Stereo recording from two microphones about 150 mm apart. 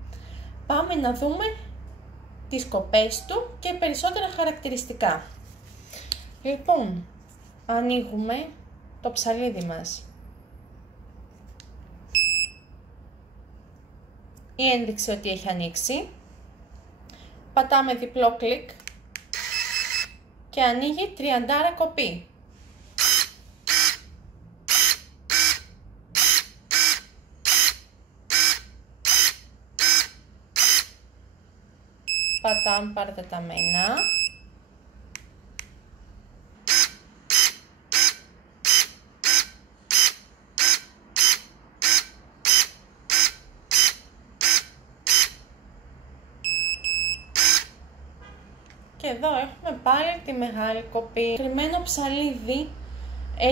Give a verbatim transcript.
Πάμε να δούμε τις κοπές του και περισσότερα χαρακτηριστικά. Λοιπόν, ανοίγουμε το ψαλίδι μας. Η ένδειξη ότι έχει ανοίξει. Πατάμε διπλό κλικ και ανοίγει τριάντα κοπή. Πατάμε παρατεταμένα. Και εδώ έχουμε πάλι τη μεγάλη κοπή. Το κρυμμένο ψαλίδι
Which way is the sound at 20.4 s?
45° left (ahead or behind).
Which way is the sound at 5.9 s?
50° left (ahead or behind).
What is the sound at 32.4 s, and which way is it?
A woman's voice, 45° left (ahead or behind).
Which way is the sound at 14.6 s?
45° left (ahead or behind).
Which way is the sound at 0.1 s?
40° left (ahead or behind).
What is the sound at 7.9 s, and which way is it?
A woman's voice, 45° left (ahead or behind).